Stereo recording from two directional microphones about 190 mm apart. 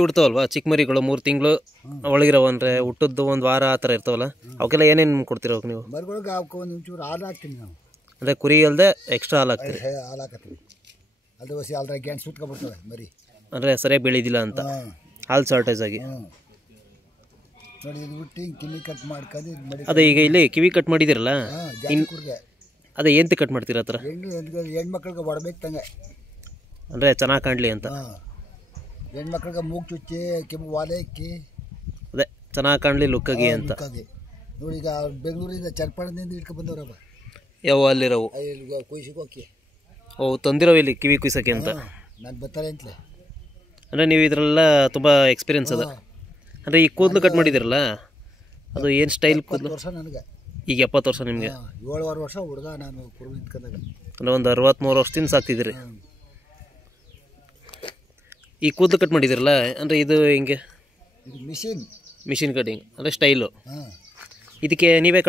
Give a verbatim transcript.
ಬಿಡ್ತಾವಲ್ವಾ ಚಿಕ್ಕ ಮರಿಗಳು ಮೂರು ತಿಂಗಳು ಒಳಗಿರೋ ಅಂದ್ರೆ ಹುಟ್ಟದ್ದು ಒಂದು ವಾರ ಆ ಥರ ಇರ್ತಾವಲ್ಲ ಅವಕ್ಕೆಲ್ಲ ಏನೇನು ಕೊಡ್ತೀರ ಅವಾಗ ನೀವು? ಮರಿಗಳಿಗೆ ಒಂದು ಒಂಚೂರು ಹಾಲು ಹಾಕ್ತೀನಿ ನಾವು. ಅಂದರೆ ಕುರಿ ಅಲ್ಲದೆ ಎಕ್ಸ್ಟ್ರಾ ಹಾಲು ಹಾಕ್ತೀವಿ? ಹಾಲು ಹಾಕತ್ತೀವಿ. ಅದು ಬಸಿ ಅಲ್ರ ಗ್ಯಾಂಟ್ ಸುಟ್ಕೊಬಿಡ್ತವೆ ಮರಿ, ಅಂದರೆ ಸರಿಯಾಗಿ ಬೆಳೀದಿಲ್ಲ ಅಂತ ಹಾಲು ಶಾರ್ಟೇಜ್ ಆಗಿ. ನೋಡಿ ಇದು ಬಿಟ್ಟು ಕಿವಿ ಕಟ್ ಮಾಡ್ಕೊಂಡು ಅದೇ ಈಗ ಇಲ್ಲಿ ಕಿವಿ ಕಟ್ ಮಾಡಿದಿರಲ್ಲ ಅದೇ ಎಂತ ಕಟ್ ಮಾಡ್ತೀರ ಆ ಥರ? ಹೆಣ್ಮಕ್ಳಿಗೆ ಹೊಡಬೇಕು ತಂಗೆ, ಅಂದರೆ ಚೆನ್ನಾಗಿ ಕಾಣಲಿ ಅಂತ. ಹೆಣ್ಮಕ್ಳಿಗೆ ಮೂಗು ಚುಚ್ಚಿ ಕೆಂಪು ವಾಲೆ ಇಕ್ಕಿ ಅದೇ ಚೆನ್ನಾಗಿ ಕಾಣಲಿ ಲುಕ್ಕಾಗಿ ಅಂತ. ನೋಡಿ ಈಗ ಬೆಂಗಳೂರಿಂದ ಚರ್ಪಣದಿಂದ ಇಟ್ಕೊಂಡು ಬಂದವ್ರವ ಯಾವ ಅಲ್ಲಿರೋವು ಕುಯ್ಸಿಗೆ ಹೋಗಿ ಓ ತಂದಿರೋ ಇಲ್ಲಿ ಕಿವಿ ಕುಯ್ಸೋಕ್ಕೆ ಅಂತ ನಾನು ಬರ್ತಾರೆ ಅಂತಲೇ. ಅಂದರೆ ನೀವು ಇದರೆಲ್ಲ ತುಂಬ ಎಕ್ಸ್ಪೀರಿಯನ್ಸ್ ಅದ. ಅಂದರೆ ಈ ಕೂದಲು ಕಟ್ ಮಾಡಿದಿರಲ್ಲ ಅದು ಏನು ಸ್ಟೈಲ್ ಕೂದಲು? ವರ್ಷ ನನಗೆ ಈಗ ಎಪ್ಪತ್ತು ವರ್ಷ ನಿಮಗೆ? ಏಳುವರೆ ವರ್ಷ ಹುಡುಗ ನಾನು ಕುರು ನಿಂತ್ಕೊಂಡಾಗ. ಅಂದರೆ ಒಂದು ಅರವತ್ತ್ಮೂರು ವರ್ಷದಿಂದ ಸಾಕ್ತಿದ್ದೀರಿ. ಈ ಕೂದಲು ಕಟ್ ಮಾಡಿದಿರಲ್ಲ ಅಂದರೆ ಇದು ಹಿಂಗೆ ಮಿಷಿನ್ ಮಿಷಿನ್ ಕಟಿಂಗ್ ಅಂದರೆ ಸ್ಟೈಲು. ಇದಕ್ಕೆ ನೀವೇ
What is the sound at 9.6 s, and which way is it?
Speech, 15° left (ahead or behind).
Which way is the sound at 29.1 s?
10° left (ahead or behind).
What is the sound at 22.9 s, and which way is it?
Speech, 10° right (ahead or behind).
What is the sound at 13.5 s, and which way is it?
Speech, 10° right (ahead or behind).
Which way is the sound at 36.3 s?
5° left (ahead or behind).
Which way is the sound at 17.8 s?
15° left (ahead or behind).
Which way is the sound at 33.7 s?
20° left (ahead or behind).